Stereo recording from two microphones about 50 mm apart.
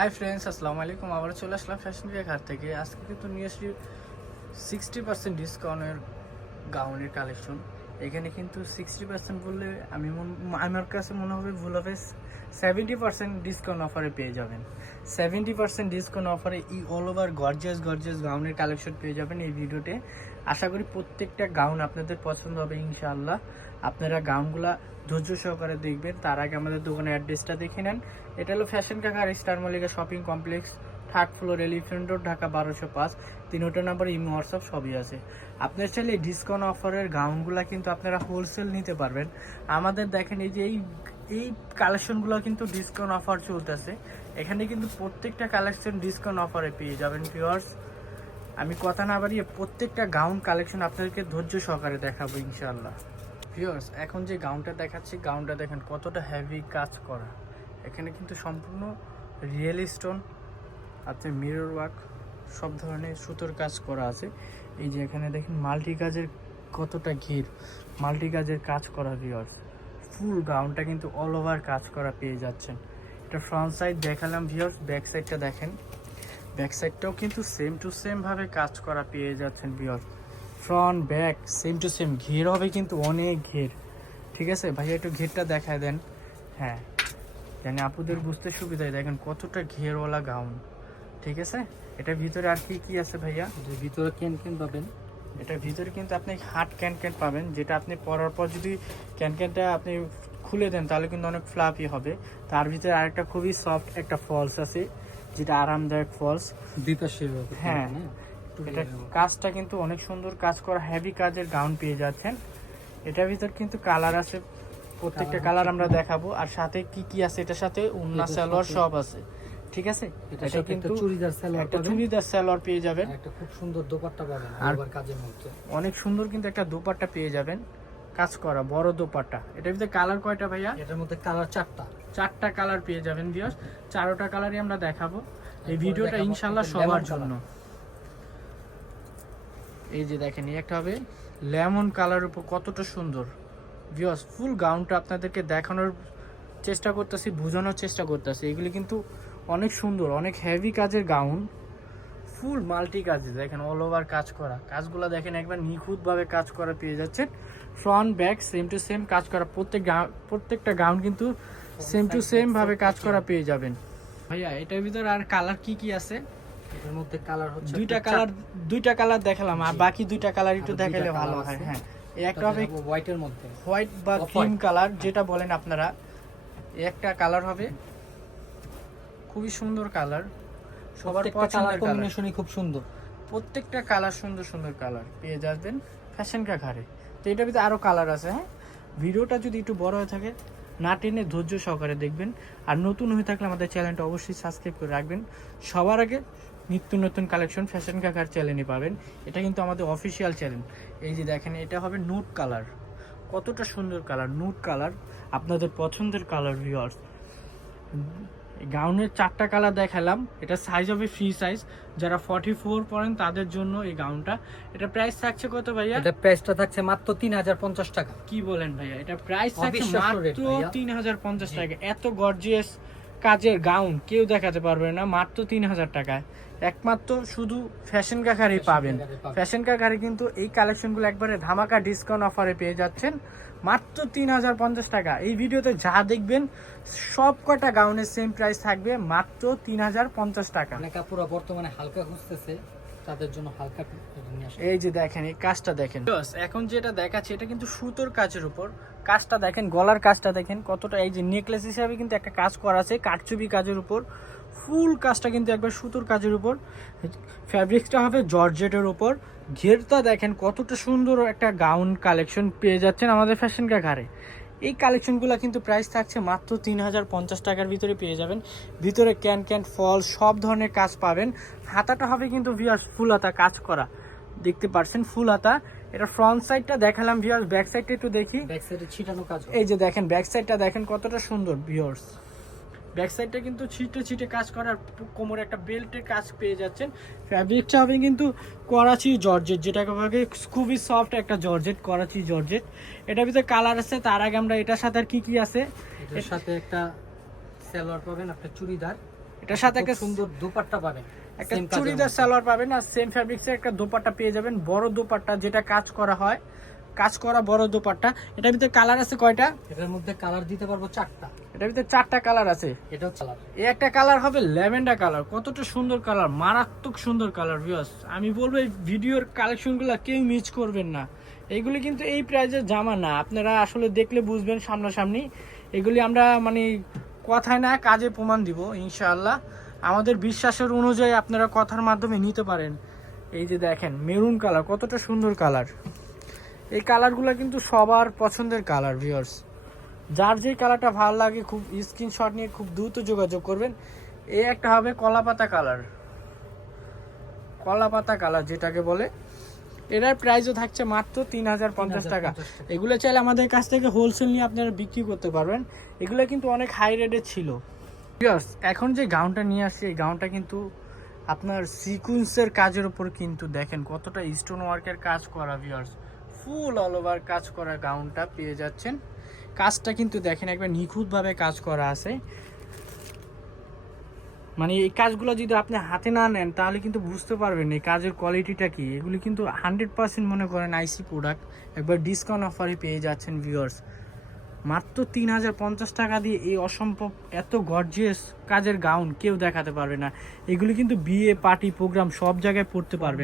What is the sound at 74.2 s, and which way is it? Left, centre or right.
Speech, centre.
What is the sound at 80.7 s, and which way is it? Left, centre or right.
Speech, left.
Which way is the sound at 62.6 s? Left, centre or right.
Left.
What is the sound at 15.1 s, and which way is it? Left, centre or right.
Speech, left.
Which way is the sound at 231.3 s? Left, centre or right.
Left.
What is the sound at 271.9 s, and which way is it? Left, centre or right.
Speech, left.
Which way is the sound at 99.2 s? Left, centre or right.
Centre.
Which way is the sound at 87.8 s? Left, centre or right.
Left.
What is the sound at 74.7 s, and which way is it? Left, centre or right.
Speech, left.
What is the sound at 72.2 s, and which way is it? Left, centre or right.
Speech, left.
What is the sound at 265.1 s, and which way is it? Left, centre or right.
A woman's voice, left.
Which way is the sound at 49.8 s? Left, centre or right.
Left.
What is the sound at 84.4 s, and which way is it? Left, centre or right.
Speech, left.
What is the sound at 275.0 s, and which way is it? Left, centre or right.
Speech, left.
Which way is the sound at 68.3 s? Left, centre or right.
Left.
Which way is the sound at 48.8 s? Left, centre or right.
Left.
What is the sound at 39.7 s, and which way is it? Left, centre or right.
Speech, left.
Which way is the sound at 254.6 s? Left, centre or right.
Left.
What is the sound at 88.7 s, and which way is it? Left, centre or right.
Speech, left.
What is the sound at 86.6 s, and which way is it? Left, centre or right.
Speech, left.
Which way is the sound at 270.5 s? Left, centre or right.
Left.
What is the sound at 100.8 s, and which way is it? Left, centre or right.
Speech, centre.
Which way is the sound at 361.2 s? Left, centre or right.
Left.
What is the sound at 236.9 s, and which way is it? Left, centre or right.
A man's voice, left.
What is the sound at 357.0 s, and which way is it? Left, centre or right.
Speech, centre.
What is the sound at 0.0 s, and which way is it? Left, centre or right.
Speech, centre.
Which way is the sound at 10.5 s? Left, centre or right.
Left.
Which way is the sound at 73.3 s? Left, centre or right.
Left.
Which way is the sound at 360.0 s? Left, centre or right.
Left.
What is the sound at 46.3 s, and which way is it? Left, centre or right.
A man's voice, left.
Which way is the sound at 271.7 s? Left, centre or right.
Left.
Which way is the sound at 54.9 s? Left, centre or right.
Centre.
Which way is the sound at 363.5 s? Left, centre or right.
Left.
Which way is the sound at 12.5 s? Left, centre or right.
Left.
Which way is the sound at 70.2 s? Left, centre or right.
Left.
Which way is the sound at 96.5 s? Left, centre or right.
Centre.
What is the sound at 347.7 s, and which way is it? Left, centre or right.
Speech, left.